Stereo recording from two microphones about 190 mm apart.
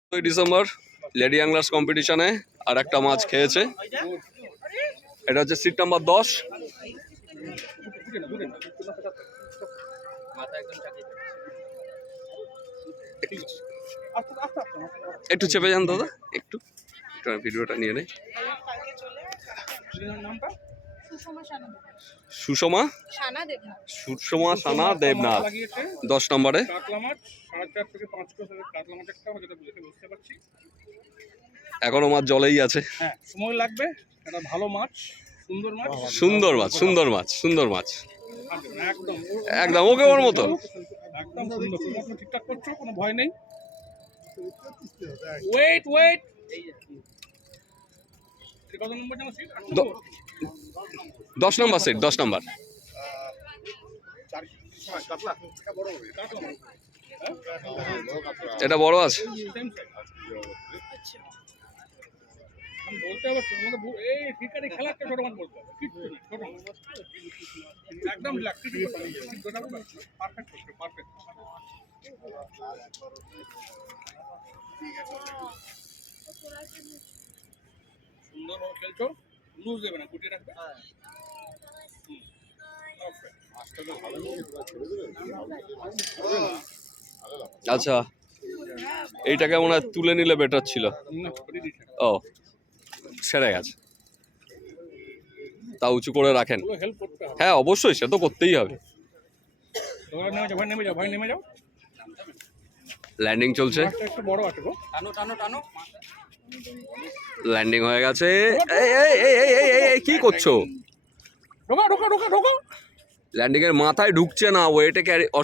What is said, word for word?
December lady অ্যাংলার্স কম্পিটিশনে আর একটা মাছ খেয়েছে। এটা হচ্ছে সিট নাম্বার দশ। একটু চেপে যান দাদা, একটু ভিডিওটা নিয়ে নেই। সুষমা সুষমা সানা দেবনাথ দশ নম্বরে। এখনো মাছ জলেই আছে, সময় লাগবে। এটা ভালো মাছ, সুন্দর মাছ, সুন্দর মাছ, সুন্দর মাছ, সুন্দর মাছ, একদম ওকে ওর মতো, একদম সুন্দর। ঠিকঠাক করছো, কোনো ভয় নেই। ওয়েট ওয়েট দশ নম্বর সিট, দশ নম্বর। এটা বড় আছে, সুন্দরভাবে খেলছো, লুজ দেবে না, গুটিয়ে রাখবে। আচ্ছা, এইটাকে মনে হয় তুলে নিলে বেটার ছিল। ও সেরে গেছে, তা উঁচু করে রাখেন। হ্যাঁ অবশ্যই, সে তো করতেই হবে। ল্যান্ডিং চলছে, ল্যান্ডিং হয়ে গেছে। কি করছো? ল্যান্ডিং এর মাথায় ঢুকছে না, ওয়েটে ক্যারি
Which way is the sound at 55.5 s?
45° left (ahead or behind).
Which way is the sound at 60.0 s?
35° left (ahead or behind).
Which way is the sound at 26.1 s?
10° right (ahead or behind).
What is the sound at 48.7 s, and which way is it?
Speech, 50° left (ahead or behind).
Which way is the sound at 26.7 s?
45° left (ahead or behind).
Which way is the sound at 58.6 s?
Centre (ahead or behind).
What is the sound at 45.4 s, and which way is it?
Speech, 50° left (ahead or behind).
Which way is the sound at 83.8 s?
55° left (ahead or behind).